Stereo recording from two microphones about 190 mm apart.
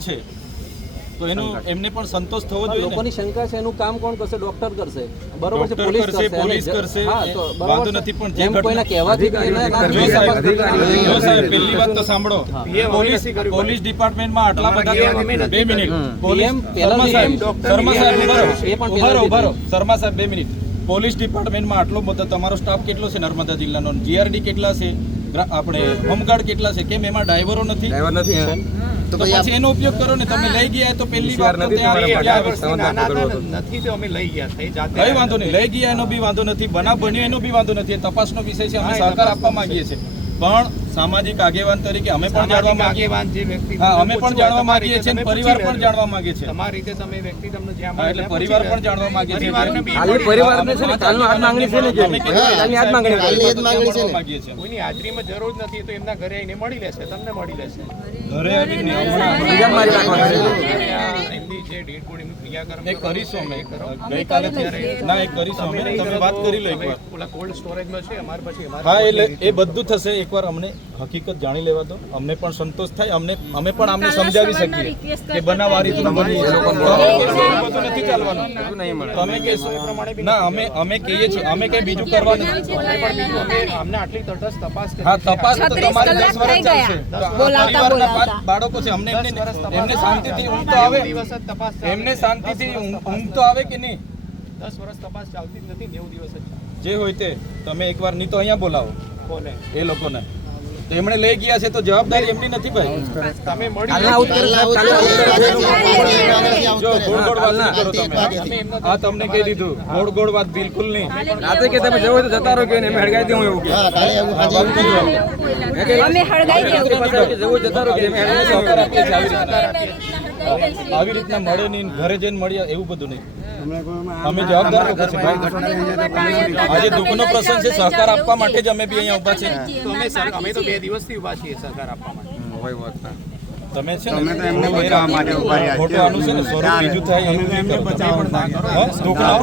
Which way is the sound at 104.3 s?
50° right (ahead or behind).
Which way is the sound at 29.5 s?
30° right (ahead or behind).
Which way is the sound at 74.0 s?
75° right (ahead or behind).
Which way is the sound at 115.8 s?
60° right (ahead or behind).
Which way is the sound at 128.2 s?
25° right (ahead or behind).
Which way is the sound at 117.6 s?
10° right (ahead or behind).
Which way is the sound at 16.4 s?
25° left (ahead or behind).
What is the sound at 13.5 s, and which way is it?
Speech, 30° right (ahead or behind).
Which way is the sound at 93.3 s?
20° right (ahead or behind).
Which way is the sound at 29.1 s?
55° right (ahead or behind).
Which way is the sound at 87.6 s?
25° right (ahead or behind).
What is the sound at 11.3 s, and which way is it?
Speech, 30° right (ahead or behind).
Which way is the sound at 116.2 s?
45° right (ahead or behind).